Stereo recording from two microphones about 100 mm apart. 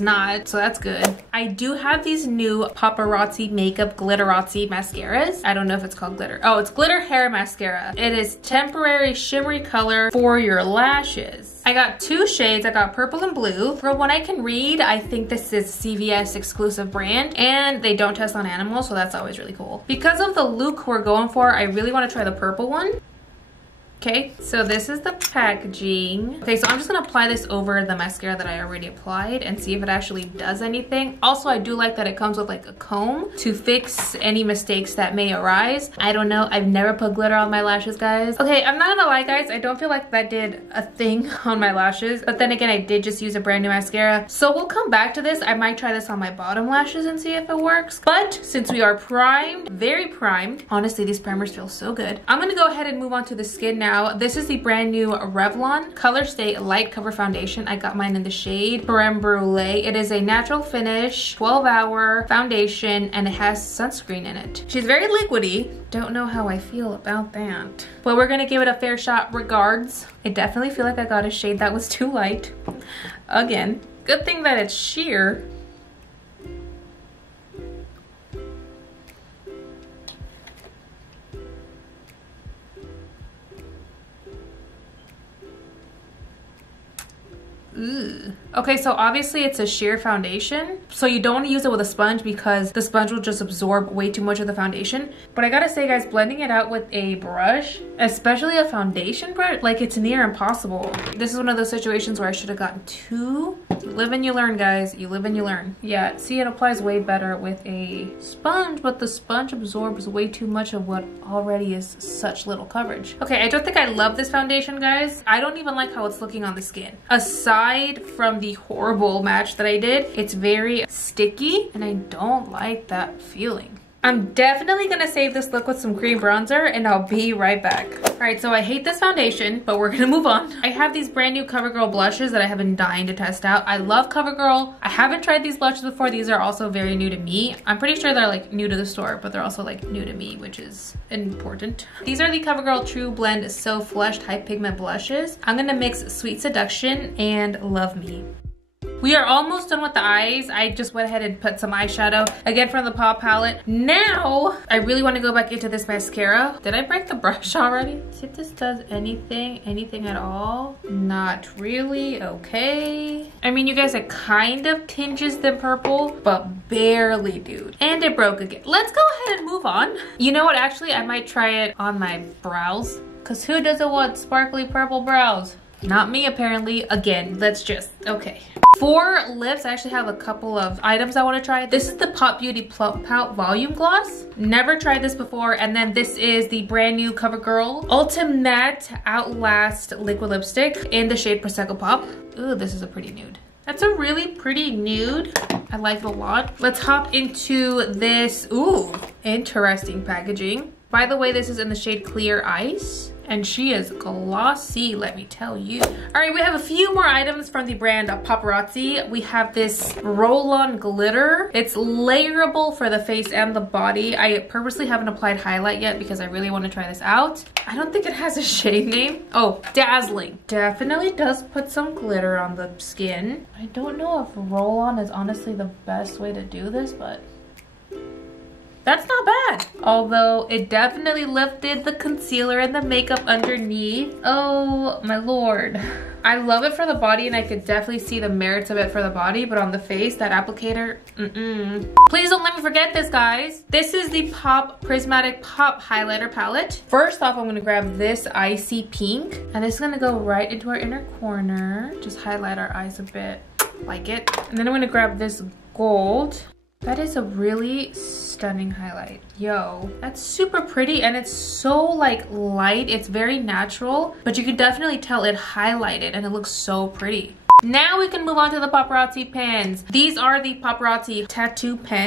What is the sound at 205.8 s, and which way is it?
Speech, centre (ahead or behind).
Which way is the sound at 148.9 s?
10° right (ahead or behind).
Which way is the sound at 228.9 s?
10° right (ahead or behind).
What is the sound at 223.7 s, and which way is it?
Speech, 15° right (ahead or behind).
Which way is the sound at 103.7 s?
15° right (ahead or behind).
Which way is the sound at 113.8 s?
15° right (ahead or behind).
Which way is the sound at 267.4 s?
Centre (ahead or behind).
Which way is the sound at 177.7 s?
10° left (ahead or behind).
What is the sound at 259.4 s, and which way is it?
Speech, 10° right (ahead or behind).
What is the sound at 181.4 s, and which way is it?
A woman's voice, 10° right (ahead or behind).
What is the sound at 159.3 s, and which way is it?
A woman's voice, 10° right (ahead or behind).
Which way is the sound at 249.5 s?
10° right (ahead or behind).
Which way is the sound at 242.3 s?
15° right (ahead or behind).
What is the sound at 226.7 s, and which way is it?
Speech, 20° right (ahead or behind).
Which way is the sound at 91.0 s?
5° right (ahead or behind).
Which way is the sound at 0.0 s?
10° right (ahead or behind).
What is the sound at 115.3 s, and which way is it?
A woman's voice, 5° right (ahead or behind).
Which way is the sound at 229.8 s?
15° right (ahead or behind).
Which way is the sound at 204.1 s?
10° right (ahead or behind).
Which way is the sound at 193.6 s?
10° right (ahead or behind).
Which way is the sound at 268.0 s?
10° right (ahead or behind).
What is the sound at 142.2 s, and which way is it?
A woman's voice, centre (ahead or behind).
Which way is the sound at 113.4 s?
Centre (ahead or behind).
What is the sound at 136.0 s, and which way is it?
Speech, 10° right (ahead or behind).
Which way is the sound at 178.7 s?
10° right (ahead or behind).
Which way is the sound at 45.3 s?
10° right (ahead or behind).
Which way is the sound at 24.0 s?
10° right (ahead or behind).